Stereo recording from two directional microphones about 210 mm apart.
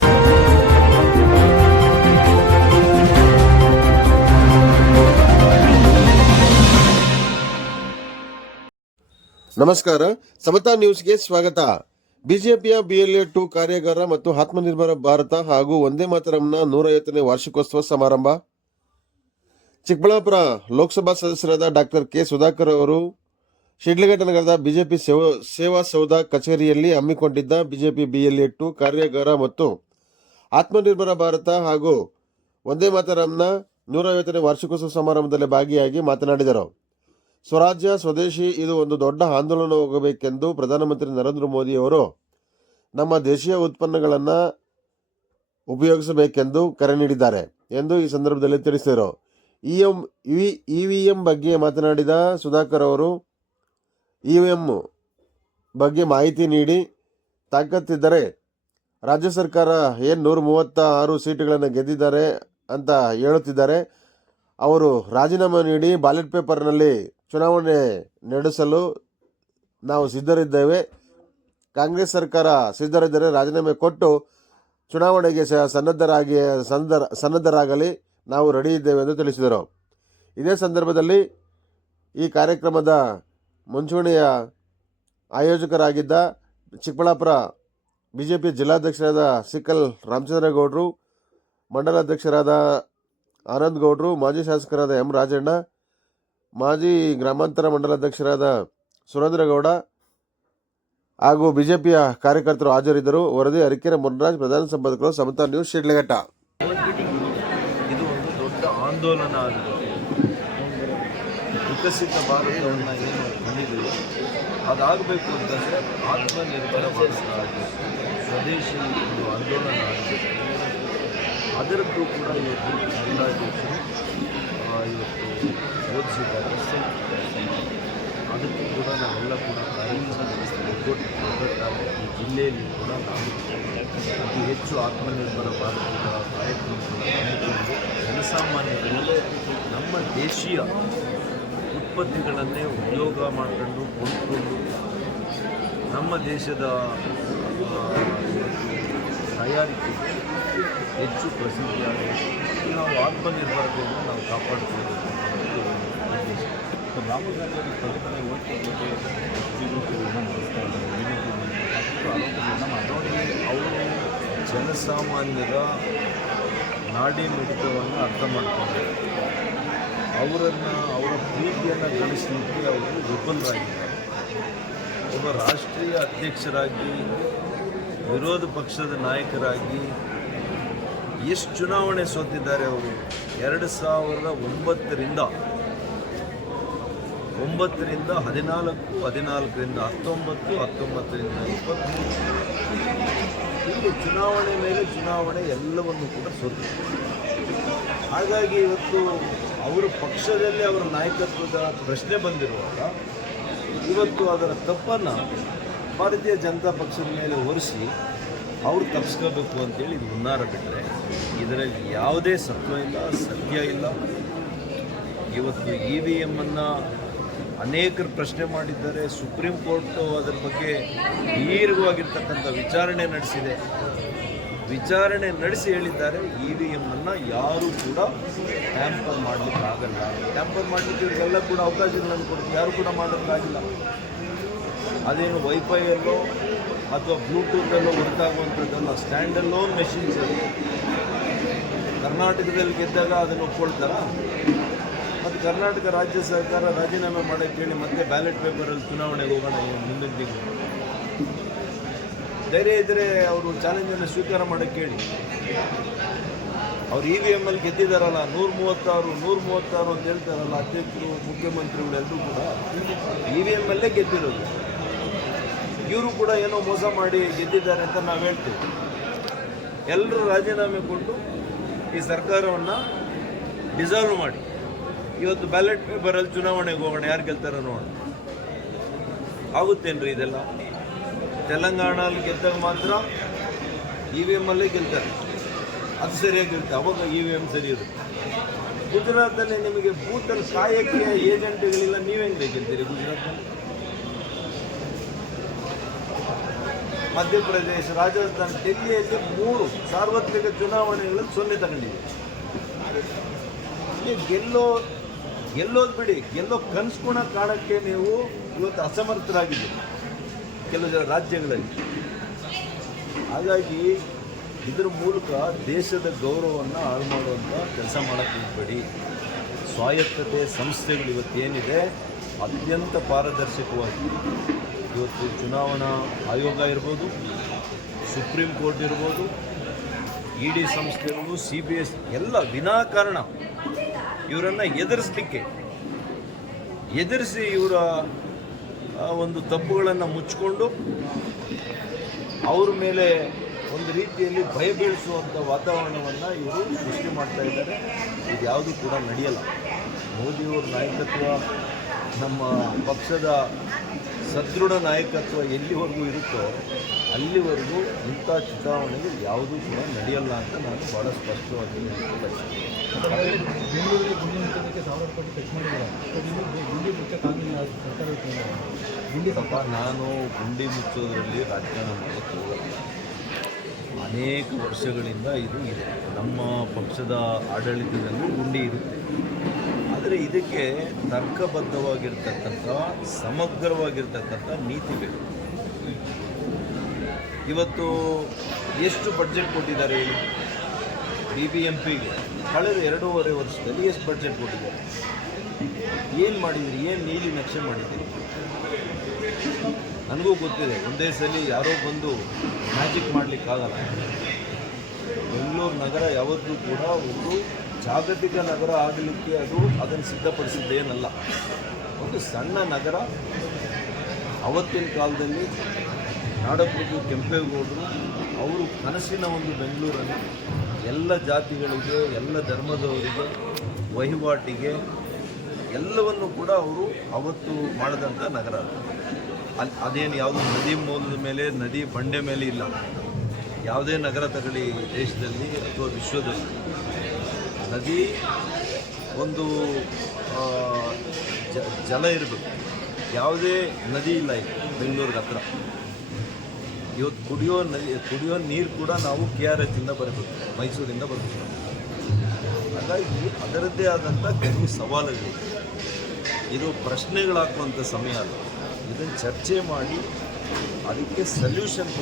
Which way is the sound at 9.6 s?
25° right (ahead or behind).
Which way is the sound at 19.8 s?
30° right (ahead or behind).